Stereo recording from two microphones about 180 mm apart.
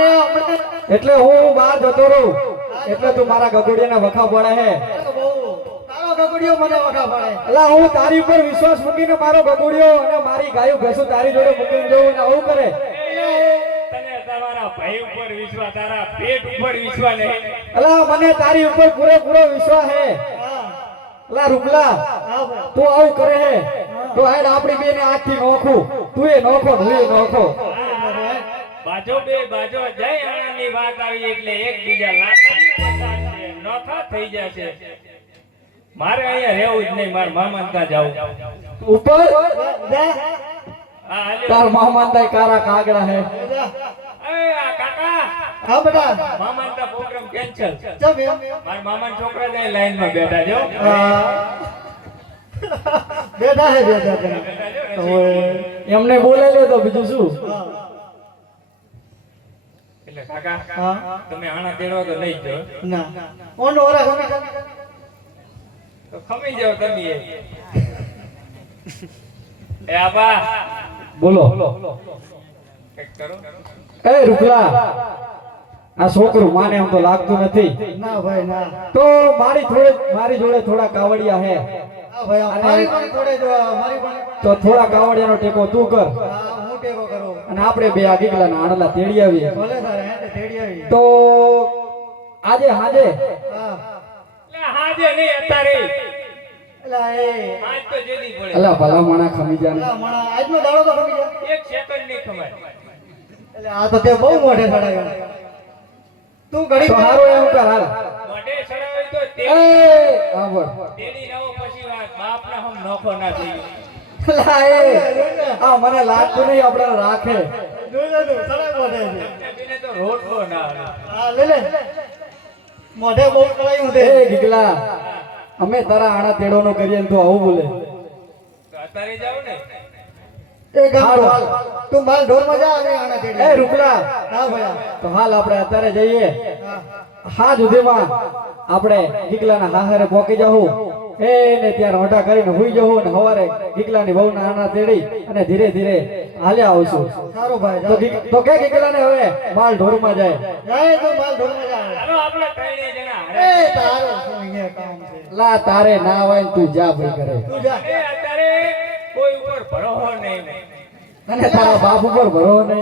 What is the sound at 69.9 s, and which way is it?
A man's voice, 60° right (ahead or behind).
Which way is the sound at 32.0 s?
60° right (ahead or behind).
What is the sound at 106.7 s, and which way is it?
A man's voice, 60° right (ahead or behind).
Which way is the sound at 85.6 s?
55° right (ahead or behind).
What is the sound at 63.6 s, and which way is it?
Speech, 55° right (ahead or behind).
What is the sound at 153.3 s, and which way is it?
A man's voice, 55° right (ahead or behind).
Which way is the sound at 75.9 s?
55° right (ahead or behind).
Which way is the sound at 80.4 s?
60° right (ahead or behind).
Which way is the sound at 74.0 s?
55° right (ahead or behind).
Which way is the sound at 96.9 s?
55° right (ahead or behind).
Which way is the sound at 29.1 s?
60° right (ahead or behind).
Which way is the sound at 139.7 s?
55° right (ahead or behind).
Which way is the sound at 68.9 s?
50° right (ahead or behind).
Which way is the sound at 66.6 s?
60° right (ahead or behind).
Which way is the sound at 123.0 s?
55° right (ahead or behind).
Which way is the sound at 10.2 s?
55° right (ahead or behind).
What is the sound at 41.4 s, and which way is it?
Speech, 60° right (ahead or behind).